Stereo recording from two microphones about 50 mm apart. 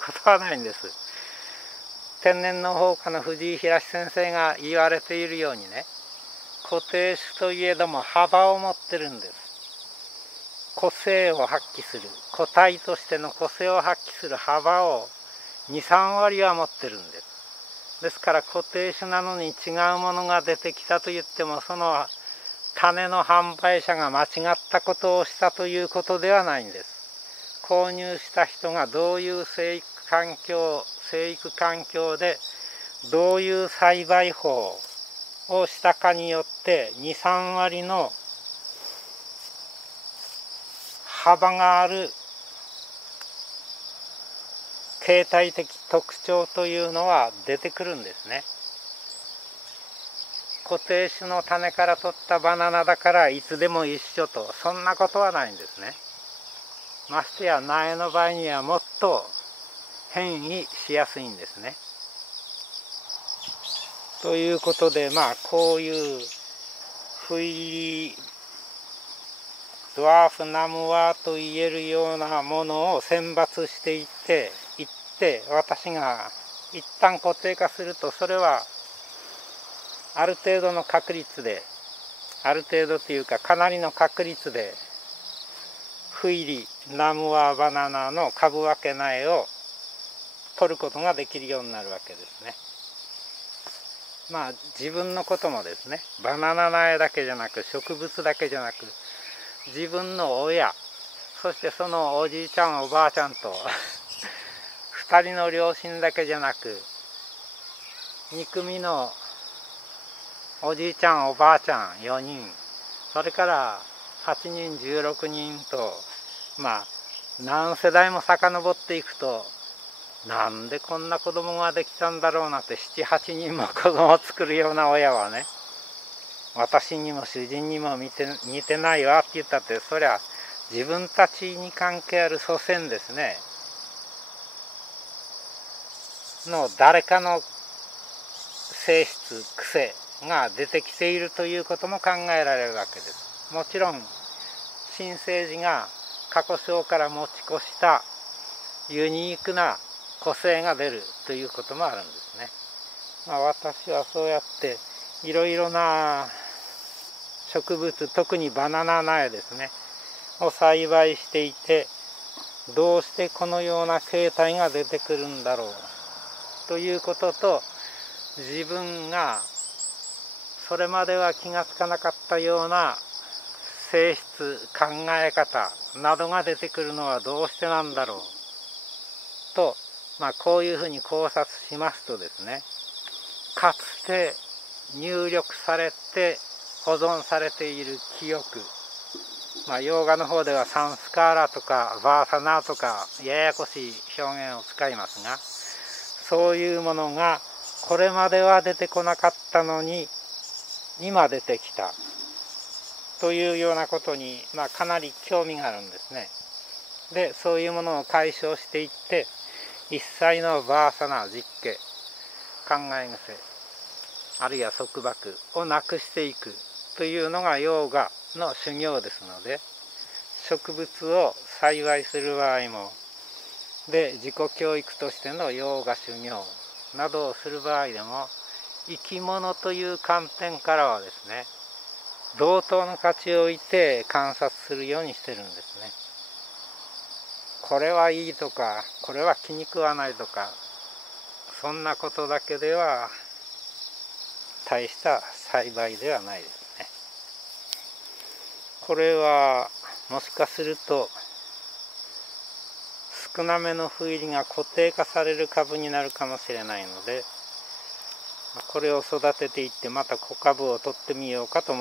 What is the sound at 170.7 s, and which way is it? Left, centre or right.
Insect, right.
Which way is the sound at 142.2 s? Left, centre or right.
Centre.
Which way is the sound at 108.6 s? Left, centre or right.
Right.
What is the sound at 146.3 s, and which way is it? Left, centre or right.
Cricket, right.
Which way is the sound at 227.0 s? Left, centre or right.
Right.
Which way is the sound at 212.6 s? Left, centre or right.
Centre.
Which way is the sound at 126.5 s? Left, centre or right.
Centre.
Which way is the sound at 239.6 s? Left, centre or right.
Right.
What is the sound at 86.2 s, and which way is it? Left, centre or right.
Speech, right.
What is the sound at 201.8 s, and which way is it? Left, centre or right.
Speech, centre.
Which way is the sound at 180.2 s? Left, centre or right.
Centre.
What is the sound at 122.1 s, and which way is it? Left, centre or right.
Speech, centre.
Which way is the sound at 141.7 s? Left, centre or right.
Centre.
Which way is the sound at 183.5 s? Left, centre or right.
Right.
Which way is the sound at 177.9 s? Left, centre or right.
Centre.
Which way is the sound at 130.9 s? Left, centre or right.
Centre.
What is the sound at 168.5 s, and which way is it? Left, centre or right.
Cricket, centre.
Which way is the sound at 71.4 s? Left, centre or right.
Centre.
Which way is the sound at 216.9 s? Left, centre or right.
Centre.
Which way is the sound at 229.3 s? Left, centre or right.
Right.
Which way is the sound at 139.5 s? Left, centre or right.
Centre.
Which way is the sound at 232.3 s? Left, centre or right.
Right.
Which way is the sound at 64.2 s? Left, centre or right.
Centre.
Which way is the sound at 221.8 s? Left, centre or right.
Centre.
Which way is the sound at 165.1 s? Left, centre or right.
Right.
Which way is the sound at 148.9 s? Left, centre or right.
Centre.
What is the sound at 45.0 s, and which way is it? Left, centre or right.
Insect, centre.